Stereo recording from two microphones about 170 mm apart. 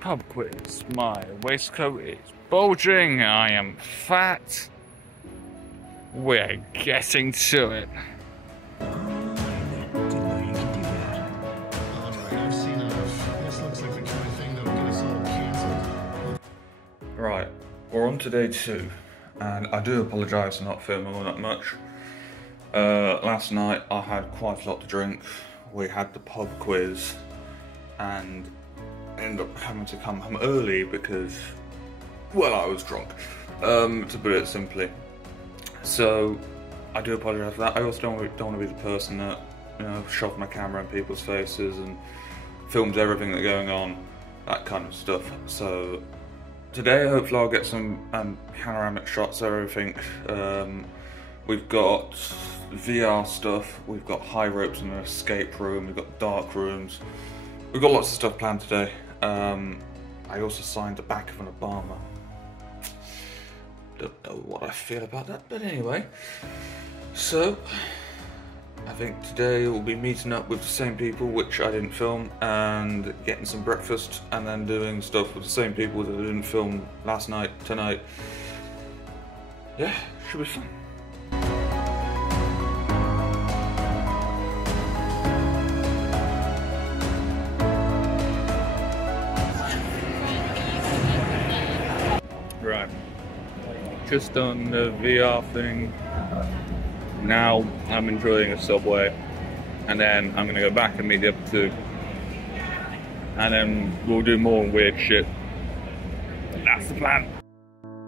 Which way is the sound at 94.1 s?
20° left (ahead or behind).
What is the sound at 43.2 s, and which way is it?
Speech, 15° left (ahead or behind).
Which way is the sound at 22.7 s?
15° left (ahead or behind).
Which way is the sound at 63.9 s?
20° left (ahead or behind).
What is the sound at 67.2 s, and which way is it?
Speech, 25° left (ahead or behind).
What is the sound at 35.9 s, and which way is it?
Speech, 15° left (ahead or behind).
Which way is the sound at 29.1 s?
15° left (ahead or behind).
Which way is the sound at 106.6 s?
5° left (ahead or behind).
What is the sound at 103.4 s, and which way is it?
Speech, 15° left (ahead or behind).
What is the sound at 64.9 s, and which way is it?
Speech, 20° left (ahead or behind).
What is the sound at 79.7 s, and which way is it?
Speech, 15° left (ahead or behind).